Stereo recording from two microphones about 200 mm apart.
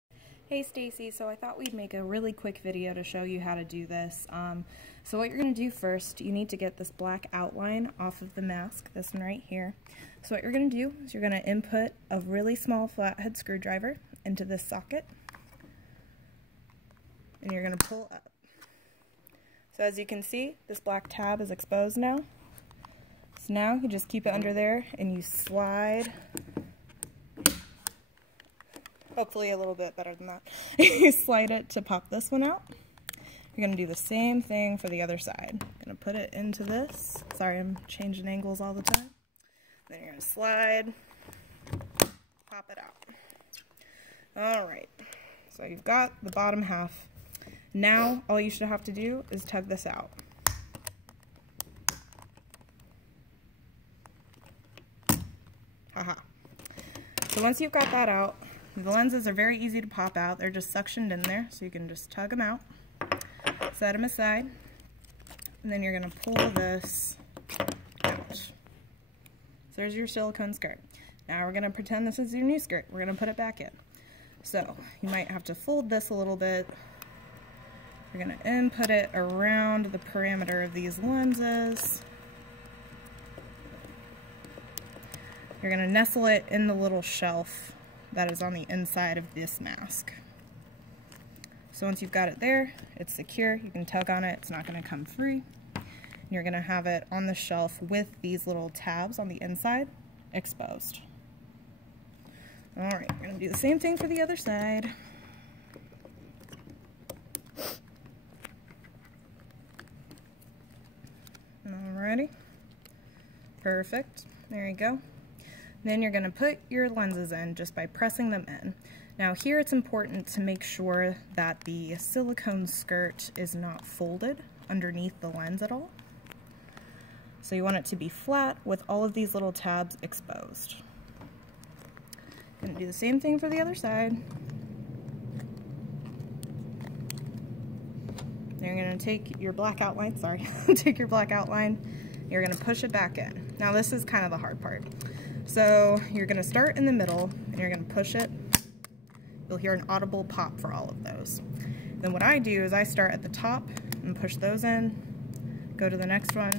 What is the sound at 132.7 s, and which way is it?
Speech, 50° right (ahead or behind).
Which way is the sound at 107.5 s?
Centre (ahead or behind).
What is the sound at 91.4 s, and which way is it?
Speech, 50° right (ahead or behind).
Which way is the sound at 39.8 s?
35° right (ahead or behind).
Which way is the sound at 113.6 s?
50° right (ahead or behind).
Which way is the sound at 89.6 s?
50° right (ahead or behind).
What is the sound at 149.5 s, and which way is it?
Speech, 50° right (ahead or behind).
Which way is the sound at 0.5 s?
45° right (ahead or behind).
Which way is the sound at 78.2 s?
50° right (ahead or behind).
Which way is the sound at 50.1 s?
5° right (ahead or behind).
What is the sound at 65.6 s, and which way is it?
Speech, 55° right (ahead or behind).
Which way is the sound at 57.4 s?
40° right (ahead or behind).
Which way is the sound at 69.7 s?
50° right (ahead or behind).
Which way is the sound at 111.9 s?
50° right (ahead or behind).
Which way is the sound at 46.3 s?
40° right (ahead or behind).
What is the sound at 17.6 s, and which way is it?
Speech, 45° right (ahead or behind).